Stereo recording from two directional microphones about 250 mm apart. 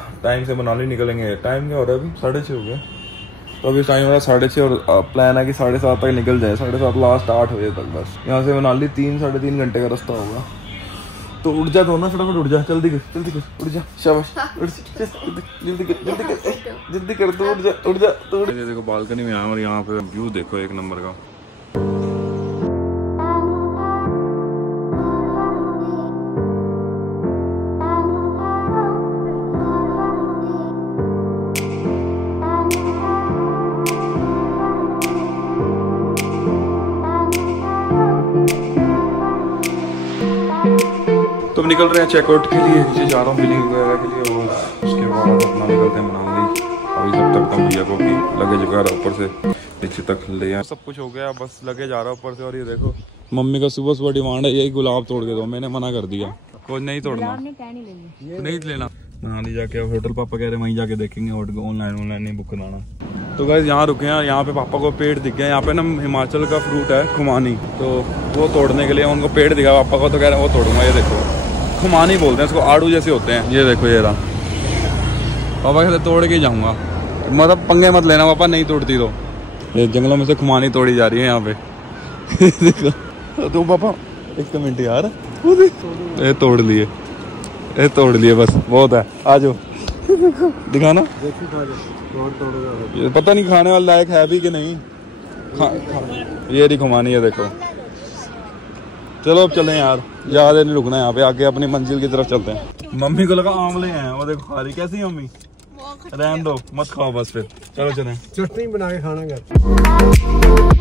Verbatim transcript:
Time से मनाली निकलेंगे। Time क्या हो रहा है अभी? साढ़े छः हो गया। तो अभी टाइम हो रहा है साढ़े छः और प्लान है कि साढ़े सात तक निकल जाए, साढ़े सात लास्ट आठ बजे तक बस। यहाँ से मनाली तीन साढ़े तीन घंटे का रास्ता होगा। तो उठ जा, तो ना फटाफट उठ जा, जल्दी कर जल्दी कर, उठ जा, शाबाश, उठ जल्दी कर जल्दी कर जल्दी कर, तो उठ जा उठ जा तो। देखो बालकनी में आया और यहाँ पे व्यू देखो एक नंबर का। तो निकल रहे हैं चेकआउट के लिए, नीचे जा रहा हूँ बिलिंग वगैरह के लिए और उसके बाद अपना निकलते हैं मनाली। अभी सब तक तो भैया को भी लगेज वगैरह ऊपर से नीचे तक ले आए, सब कुछ हो गया, बस लगेज जा रहा है ऊपर से। और ये देखो मम्मी का सुबह सुबह डिमांड है यही गुलाब तोड़ के दो, मैंने मना कर दिया, कोई नहीं तोड़ना, नहीं लेना। मनाली जाके होटल पापा कह रहे वहीं जाके देखेंगे, ऑनलाइन ऑनलाइन नहीं बुक कराना। तो गाइस यहाँ रुके हैं, यहाँ पे पापा को पेड़ दिख गया। यहाँ पे ना हिमाचल का फ्रूट है खुमानी, तो वो तोड़ने के लिए उनको पेड़ दिखा पापा को, तो कह रहे हैं वो तोड़ूंगा। ये देखो खुमानी बोलते हैं इसको, आड़ू जैसे होते हैं। ये देखो ये रहा, पापा कहते तोड़ के जाऊँगा, मतलब पंगे मत लेना पापा, नहीं तोड़ती तो। ये जंगलों में से खुमानी तोड़ी जा रही है यहाँ पे। देखो तो पापा एक मिनट यार, ये तोड़ लिए, ये तोड़ लिए, बस बहुत है, आ जाओ दिखाना। ये पता नहीं खाने वाला लायक है भी कि नहीं। खा, खा, ये रही खुमानी है देखो। चलो अब चलें यार, ज्यादा नहीं रुकना यहाँ पे, आगे अपनी मंजिल की तरफ चलते हैं। मम्मी को लगा आंवले हैं, वो देखो खा रही। कैसी है मम्मी? रहने दो, मत खाओ बस फिर, चलो चलें। चटनी बना के खाना घर।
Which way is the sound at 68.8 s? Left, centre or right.
Centre.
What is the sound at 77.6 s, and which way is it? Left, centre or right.
Speech, centre.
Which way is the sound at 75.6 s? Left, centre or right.
Right.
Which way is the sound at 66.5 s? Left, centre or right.
Left.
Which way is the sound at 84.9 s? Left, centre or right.
Centre.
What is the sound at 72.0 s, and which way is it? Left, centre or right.
Speech, centre.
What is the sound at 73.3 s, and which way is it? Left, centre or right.
Vehicle, centre.